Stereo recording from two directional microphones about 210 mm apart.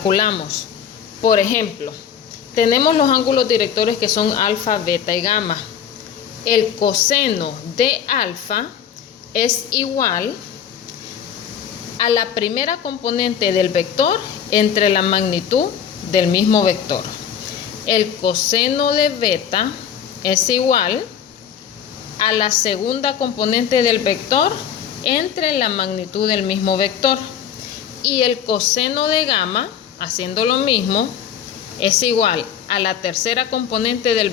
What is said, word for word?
Calculamos, por ejemplo, tenemos los ángulos directores que son alfa, beta y gamma. El coseno de alfa es igual a la primera componente del vector entre la magnitud del mismo vector. El coseno de beta es igual a la segunda componente del vector entre la magnitud del mismo vector. Y el coseno de gamma, haciendo lo mismo, es igual a la tercera componente del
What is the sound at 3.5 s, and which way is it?
A woman's voice, 45° left (ahead or behind).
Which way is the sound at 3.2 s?
20° left (ahead or behind).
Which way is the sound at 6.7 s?
20° left (ahead or behind).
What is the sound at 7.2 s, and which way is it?
A woman's voice, 45° left (ahead or behind).